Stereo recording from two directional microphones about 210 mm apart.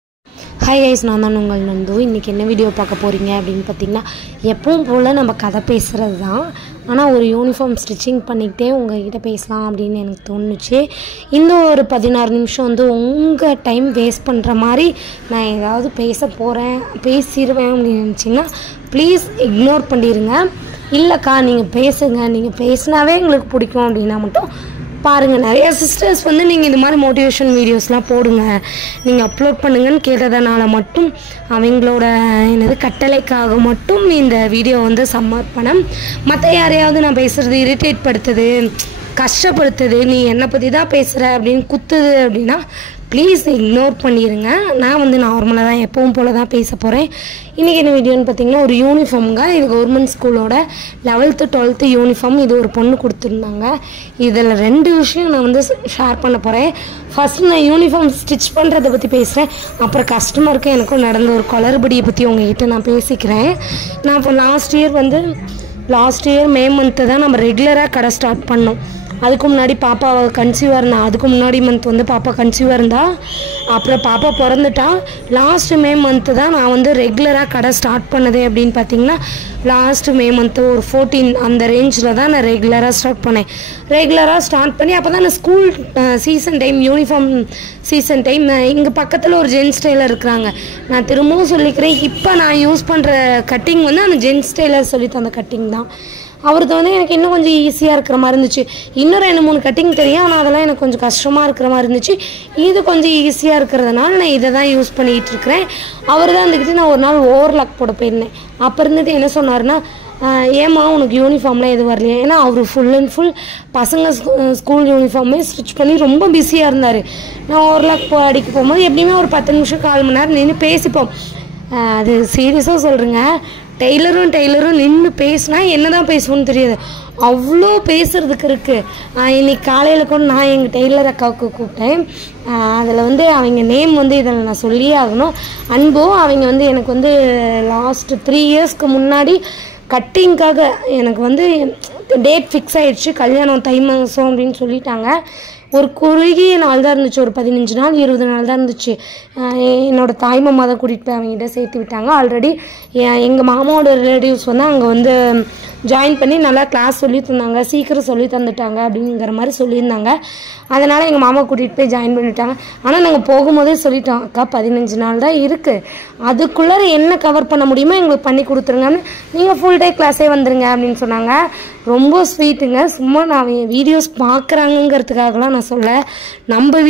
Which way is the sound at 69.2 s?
25° right (ahead or behind).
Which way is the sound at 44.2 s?
40° right (ahead or behind).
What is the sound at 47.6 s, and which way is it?
A woman's voice, 35° right (ahead or behind).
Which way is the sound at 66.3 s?
35° right (ahead or behind).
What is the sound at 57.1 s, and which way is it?
A woman's voice, 25° right (ahead or behind).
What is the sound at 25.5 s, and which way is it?
A woman's voice, 35° right (ahead or behind).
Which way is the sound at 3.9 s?
35° right (ahead or behind).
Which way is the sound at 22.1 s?
25° right (ahead or behind).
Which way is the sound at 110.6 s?
30° right (ahead or behind).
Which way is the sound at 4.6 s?
20° right (ahead or behind).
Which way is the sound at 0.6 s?
35° right (ahead or behind).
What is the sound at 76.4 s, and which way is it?
A woman's voice, 40° right (ahead or behind).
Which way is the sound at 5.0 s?
35° right (ahead or behind).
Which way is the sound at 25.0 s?
20° right (ahead or behind).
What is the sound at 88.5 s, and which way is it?
A woman's voice, 40° right (ahead or behind).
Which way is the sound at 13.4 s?
35° right (ahead or behind).